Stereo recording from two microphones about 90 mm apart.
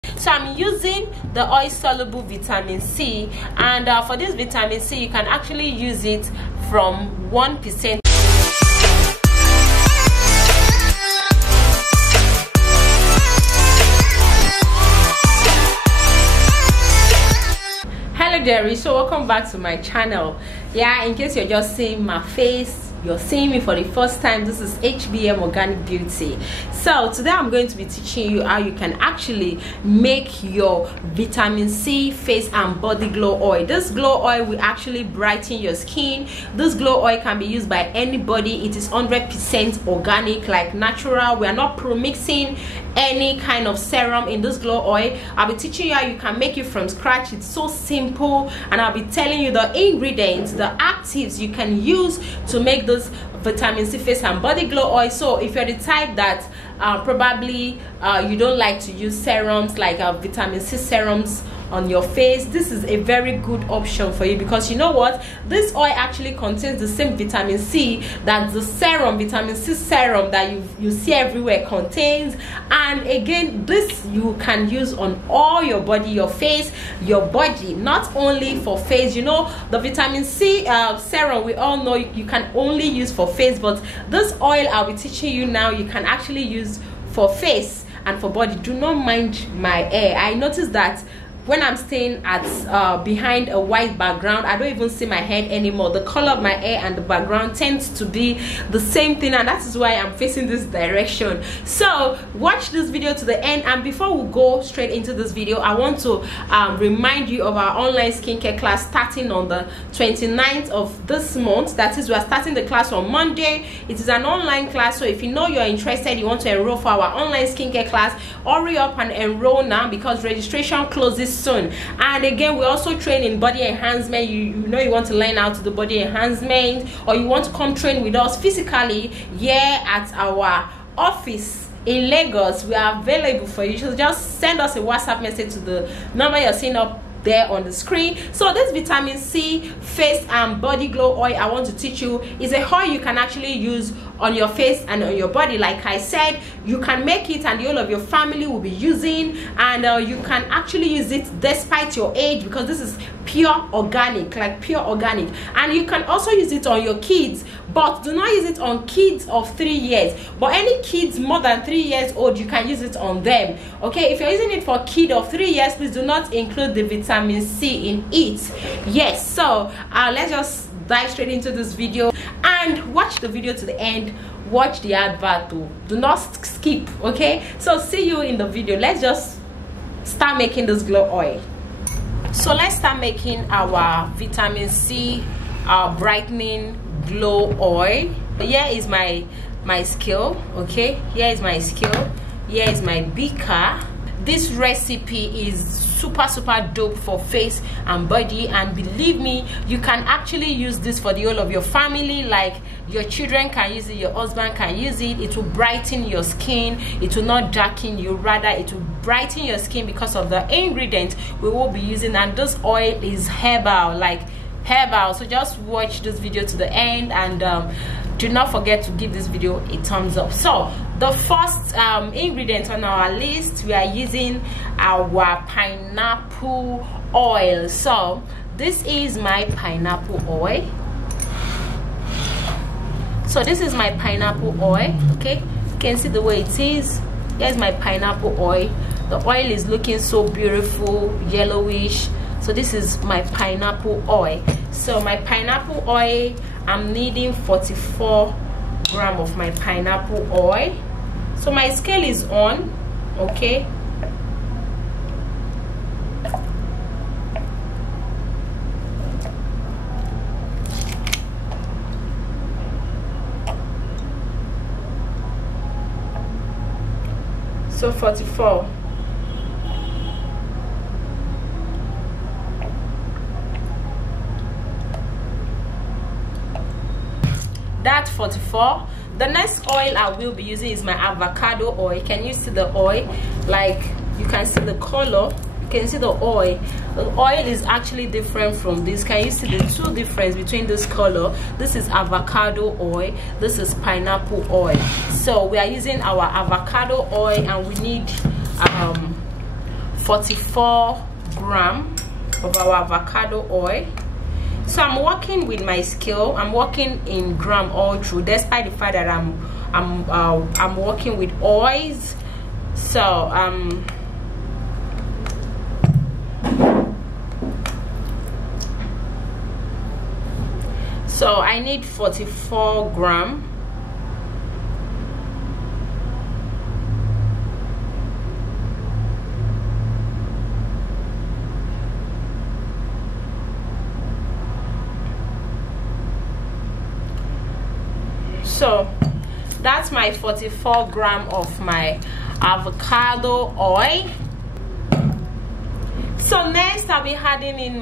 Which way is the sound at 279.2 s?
20° left (ahead or behind).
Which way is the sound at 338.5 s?
20° left (ahead or behind).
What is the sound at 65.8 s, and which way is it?
A woman's voice, centre (ahead or behind).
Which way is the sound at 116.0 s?
5° right (ahead or behind).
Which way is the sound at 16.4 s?
Centre (ahead or behind).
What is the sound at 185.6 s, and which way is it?
A woman's voice, 20° left (ahead or behind).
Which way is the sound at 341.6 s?
20° left (ahead or behind).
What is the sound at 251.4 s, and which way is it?
A woman's voice, 15° left (ahead or behind).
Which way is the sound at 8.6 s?
Centre (ahead or behind).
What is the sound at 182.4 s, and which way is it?
A woman's voice, 10° left (ahead or behind).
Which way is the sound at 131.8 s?
5° right (ahead or behind).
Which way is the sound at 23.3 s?
10° right (ahead or behind).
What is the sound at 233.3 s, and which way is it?
A woman's voice, 15° left (ahead or behind).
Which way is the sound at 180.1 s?
Centre (ahead or behind).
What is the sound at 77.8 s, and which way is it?
A woman's voice, 5° right (ahead or behind).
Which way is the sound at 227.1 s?
15° left (ahead or behind).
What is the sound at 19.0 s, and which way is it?
A woman's voice, 5° right (ahead or behind).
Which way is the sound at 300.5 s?
25° left (ahead or behind).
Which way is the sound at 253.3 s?
15° left (ahead or behind).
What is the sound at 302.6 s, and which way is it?
Speech, 15° left (ahead or behind).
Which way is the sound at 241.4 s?
20° left (ahead or behind).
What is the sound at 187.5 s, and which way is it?
A woman's voice, 15° left (ahead or behind).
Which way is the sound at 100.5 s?
Centre (ahead or behind).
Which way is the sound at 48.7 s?
5° right (ahead or behind).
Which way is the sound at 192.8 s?
20° left (ahead or behind).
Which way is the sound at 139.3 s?
5° right (ahead or behind).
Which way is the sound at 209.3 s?
15° left (ahead or behind).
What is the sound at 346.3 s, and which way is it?
A woman's voice, 20° left (ahead or behind).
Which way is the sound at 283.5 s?
20° left (ahead or behind).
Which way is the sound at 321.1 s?
20° left (ahead or behind).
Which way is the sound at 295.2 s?
15° left (ahead or behind).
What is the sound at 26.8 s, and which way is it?
A woman's voice, 5° right (ahead or behind).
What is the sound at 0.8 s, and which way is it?
A woman's voice, 15° left (ahead or behind).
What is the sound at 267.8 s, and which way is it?
A woman's voice, 15° left (ahead or behind).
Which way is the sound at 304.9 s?
15° left (ahead or behind).